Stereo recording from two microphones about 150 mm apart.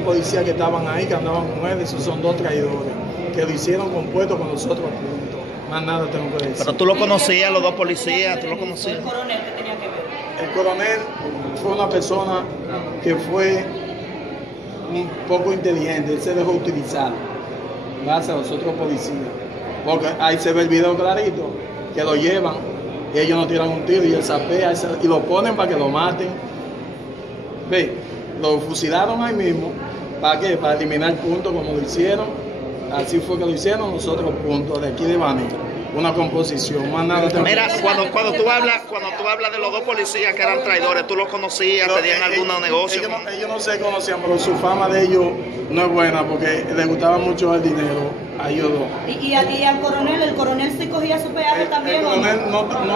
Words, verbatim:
Policías que estaban ahí, que andaban con él, esos son dos traidores, que lo hicieron compuesto con nosotros juntos. Más nada tengo que decir. Pero tú lo conocías, los dos policías, tú lo conocías. ¿El coronel qué tenía que ver? El coronel fue una persona que fue un poco inteligente, él se dejó utilizar gracias a los otros policías. Porque ahí se ve el video clarito, que lo llevan y ellos no tiran un tiro y él sapea y lo ponen para que lo maten. Ve, lo fusilaron ahí mismo. ¿Para qué? Para eliminar puntos como lo hicieron. Así fue que lo hicieron nosotros puntos de aquí de Baní. Una composición, más nada. Mira, cuando, cuando tú hablas cuando tú hablas de los dos policías que eran traidores, ¿tú los conocías? No, ¿tenían algún negocio? Ellos no, ellos no se conocían, pero su fama de ellos no es buena porque les gustaba mucho el dinero a ellos dos. ¿Y, y, y al coronel? ¿El coronel sí cogía su peaje también? El coronel no, no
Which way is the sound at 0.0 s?
Centre (ahead or behind).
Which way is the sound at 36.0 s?
Centre (ahead or behind).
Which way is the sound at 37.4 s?
25° left (ahead or behind).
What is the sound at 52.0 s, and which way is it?
A man's voice, centre (ahead or behind).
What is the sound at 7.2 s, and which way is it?
A man's voice, 35° left (ahead or behind).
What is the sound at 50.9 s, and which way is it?
Speech, 20° right (ahead or behind).